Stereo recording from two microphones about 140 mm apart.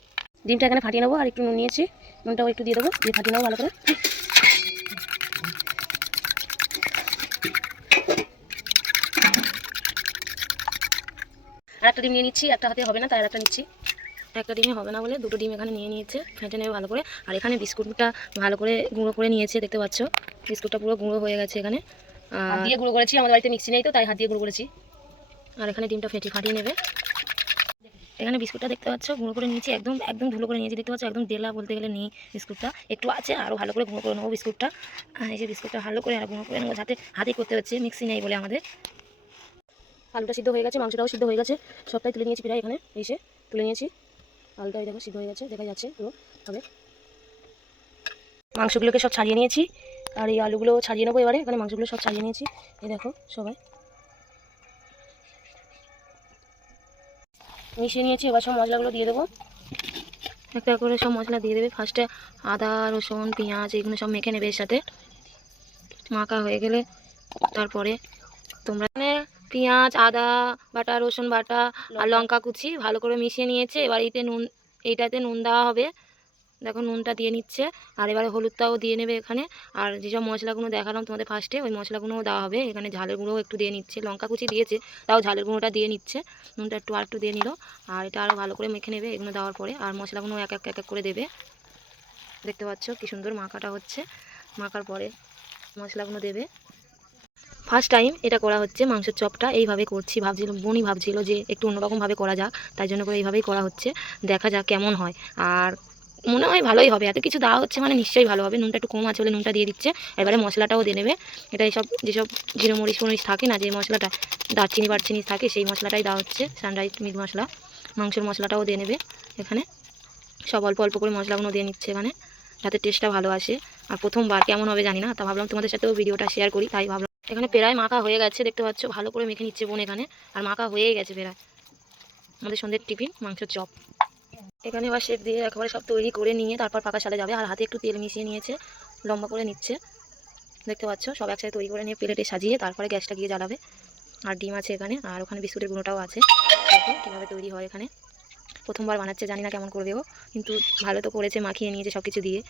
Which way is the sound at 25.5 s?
5° right (ahead or behind).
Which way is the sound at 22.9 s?
90° left.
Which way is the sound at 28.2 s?
5° right (ahead or behind).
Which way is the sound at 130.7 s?
Centre (ahead or behind).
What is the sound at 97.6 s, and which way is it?
Speech, 10° right (ahead or behind).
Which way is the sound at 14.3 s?
5° right (ahead or behind).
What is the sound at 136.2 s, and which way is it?
Speech, centre (ahead or behind).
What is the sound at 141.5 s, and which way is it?
Speech, 15° left (ahead or behind).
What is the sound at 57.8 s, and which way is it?
Speech, 40° left (ahead or behind).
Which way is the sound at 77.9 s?
20° right (ahead or behind).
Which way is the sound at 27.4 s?
20° left (ahead or behind).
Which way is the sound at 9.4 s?
10° right (ahead or behind).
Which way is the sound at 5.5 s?
20° right (ahead or behind).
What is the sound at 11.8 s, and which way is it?
Speech, 90° left.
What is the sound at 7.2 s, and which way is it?
Scratch, 15° right (ahead or behind).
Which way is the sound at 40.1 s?
20° left (ahead or behind).